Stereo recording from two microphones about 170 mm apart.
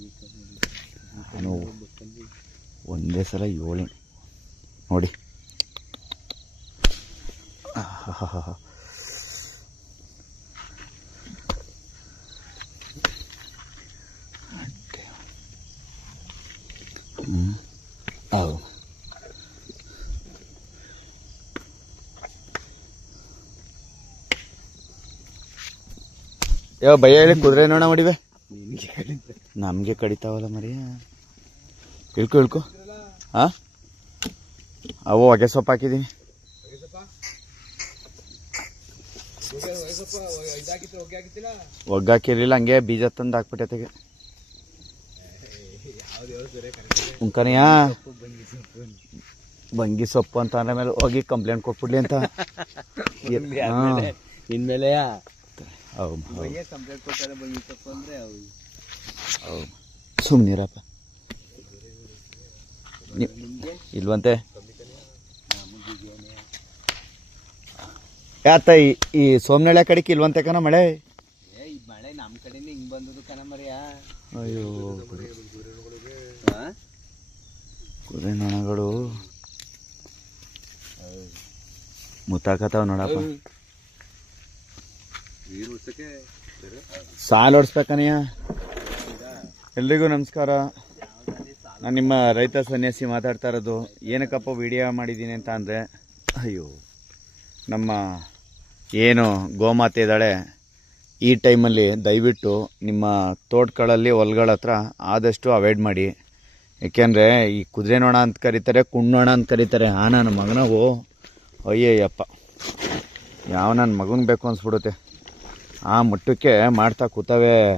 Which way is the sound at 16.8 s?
40° right (ahead or behind).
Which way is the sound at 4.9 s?
30° right (ahead or behind).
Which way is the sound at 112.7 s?
45° left (ahead or behind).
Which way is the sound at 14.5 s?
25° right (ahead or behind).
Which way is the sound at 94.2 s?
15° right (ahead or behind).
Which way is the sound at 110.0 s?
55° right (ahead or behind).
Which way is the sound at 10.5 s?
65° left (ahead or behind).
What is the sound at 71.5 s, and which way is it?
Cricket, 40° left (ahead or behind).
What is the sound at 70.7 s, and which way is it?
Speech, 45° right (ahead or behind).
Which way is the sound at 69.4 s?
65° right (ahead or behind).